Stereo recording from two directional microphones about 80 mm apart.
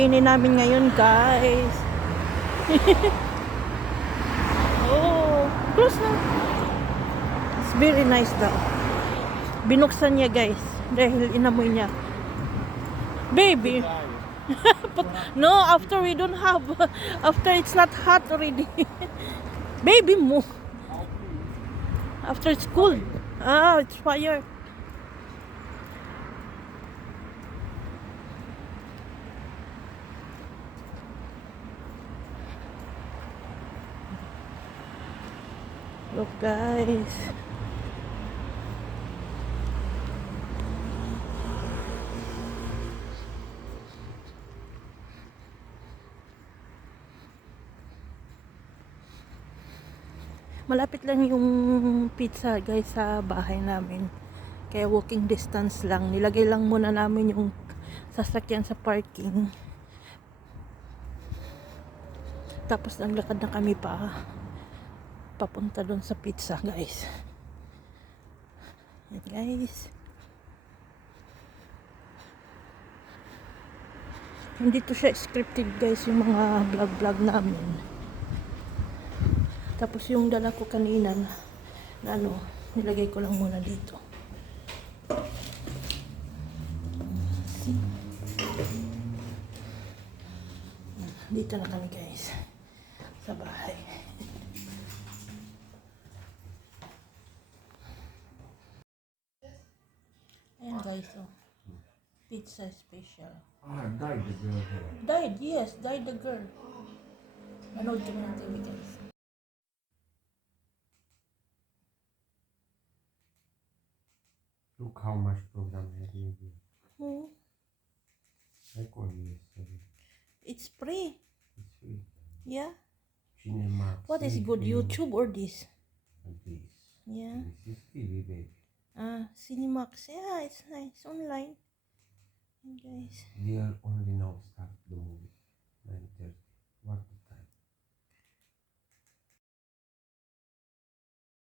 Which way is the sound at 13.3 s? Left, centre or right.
Centre.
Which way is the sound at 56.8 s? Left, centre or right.
Right.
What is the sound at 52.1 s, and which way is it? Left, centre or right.
Speech, centre.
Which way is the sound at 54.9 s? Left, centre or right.
Right.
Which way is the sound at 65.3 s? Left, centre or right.
Right.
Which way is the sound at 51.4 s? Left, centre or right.
Right.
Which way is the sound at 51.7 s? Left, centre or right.
Right.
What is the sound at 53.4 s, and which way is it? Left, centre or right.
Speech, right.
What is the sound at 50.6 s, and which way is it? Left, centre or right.
Speech, right.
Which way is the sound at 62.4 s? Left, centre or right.
Right.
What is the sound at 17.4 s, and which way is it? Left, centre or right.
Speech, right.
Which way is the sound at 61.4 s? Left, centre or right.
Right.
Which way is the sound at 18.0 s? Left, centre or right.
Right.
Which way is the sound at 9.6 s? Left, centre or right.
Right.